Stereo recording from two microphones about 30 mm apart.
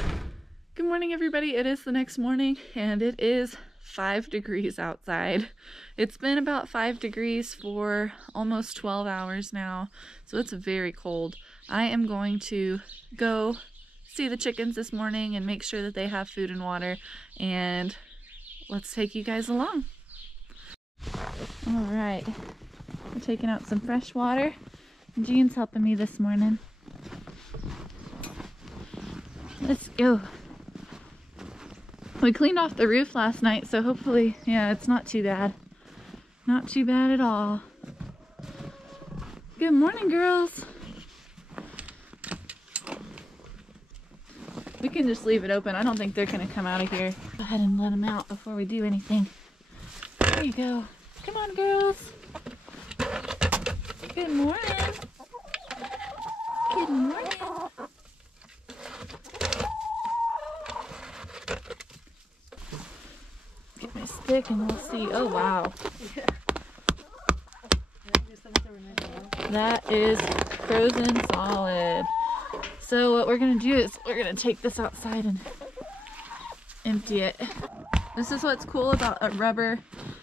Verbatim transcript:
Good morning, everybody. It is the next morning and it is five degrees outside. It's been about five degrees for almost twelve hours now, so it's very cold. I am going to go see the chickens this morning and make sure that they have food and water, and let's take you guys along. All right, I'm taking out some fresh water. Jean's helping me this morning. Let's go. We cleaned off the roof last night, so hopefully, yeah, it's not too bad. Not too bad at all. Good morning, girls. We can just leave it open. I don't think they're gonna come out of here. Go ahead and let them out before we do anything. There you go. Come on, girls. Good morning. Good morning. Get my stick and we'll see. Oh, wow. That is frozen solid. So what we're gonna do is we're gonna take this outside and empty it. This is what's cool about a rubber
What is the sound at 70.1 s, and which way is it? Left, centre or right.
Speech, right.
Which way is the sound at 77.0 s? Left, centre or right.
Left.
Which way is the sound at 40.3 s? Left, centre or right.
Left.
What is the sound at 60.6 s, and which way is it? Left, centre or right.
Turkey, right.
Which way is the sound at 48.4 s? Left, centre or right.
Left.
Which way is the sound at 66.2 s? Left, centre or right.
Right.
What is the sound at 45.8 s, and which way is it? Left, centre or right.
Speech, left.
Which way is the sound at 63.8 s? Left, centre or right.
Left.